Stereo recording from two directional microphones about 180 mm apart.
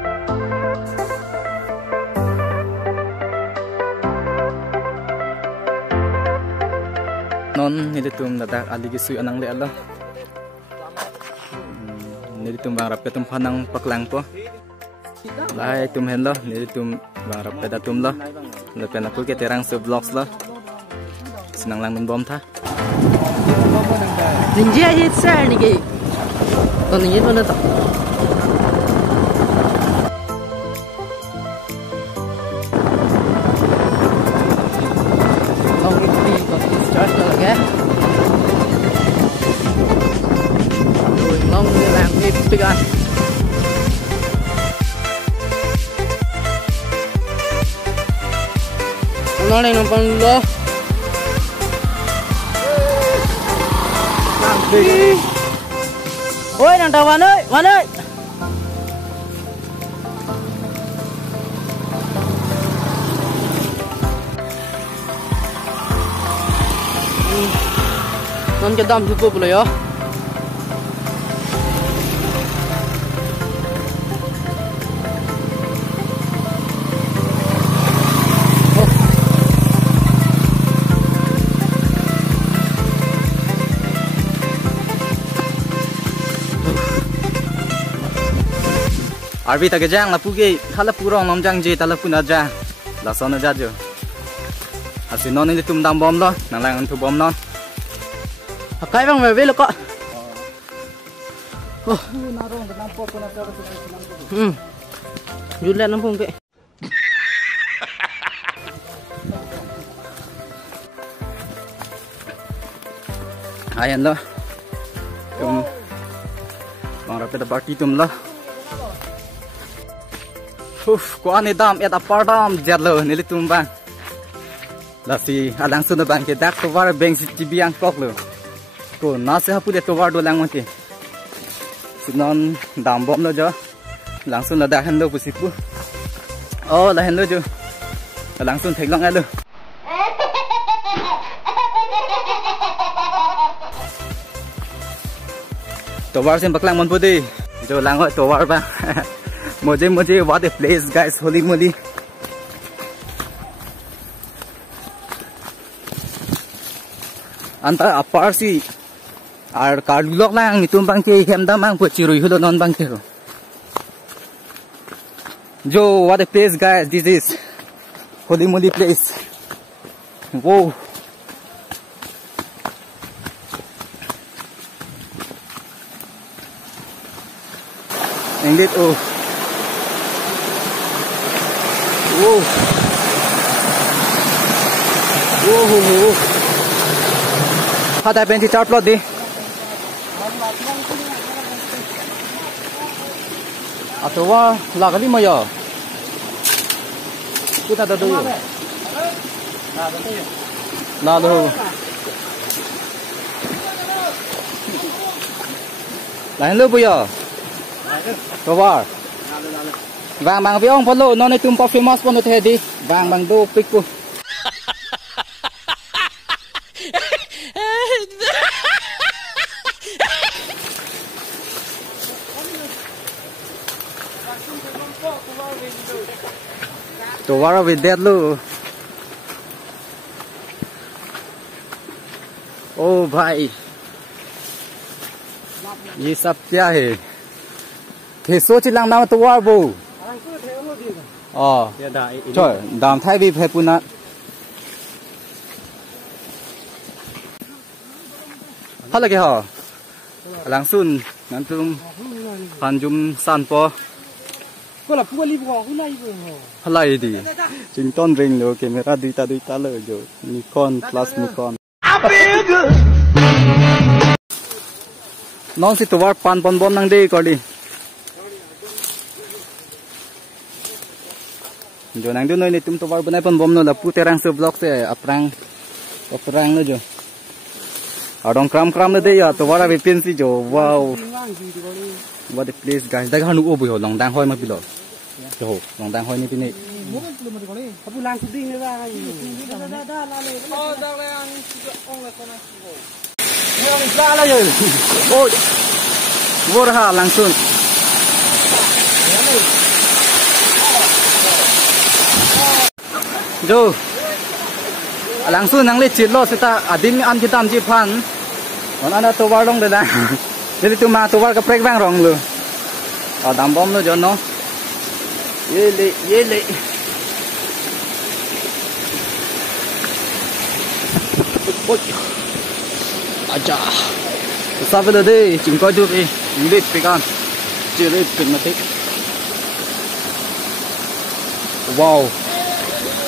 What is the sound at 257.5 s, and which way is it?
Speech, 10° right (ahead or behind).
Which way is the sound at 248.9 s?
20° right (ahead or behind).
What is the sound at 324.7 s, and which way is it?
Speech, 15° left (ahead or behind).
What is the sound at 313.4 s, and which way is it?
Speech, 15° right (ahead or behind).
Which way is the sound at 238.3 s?
15° right (ahead or behind).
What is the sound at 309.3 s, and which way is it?
Speech, 5° right (ahead or behind).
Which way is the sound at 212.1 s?
45° right (ahead or behind).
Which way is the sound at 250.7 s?
5° right (ahead or behind).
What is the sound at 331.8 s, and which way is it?
Speech, 5° right (ahead or behind).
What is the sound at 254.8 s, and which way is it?
Speech, 40° left (ahead or behind).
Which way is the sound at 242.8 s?
15° right (ahead or behind).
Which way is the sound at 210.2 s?
20° right (ahead or behind).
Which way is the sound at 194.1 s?
25° right (ahead or behind).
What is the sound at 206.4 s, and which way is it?
Speech, 25° right (ahead or behind).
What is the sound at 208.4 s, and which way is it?
Speech, 15° right (ahead or behind).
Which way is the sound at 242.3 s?
10° left (ahead or behind).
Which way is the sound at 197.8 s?
20° right (ahead or behind).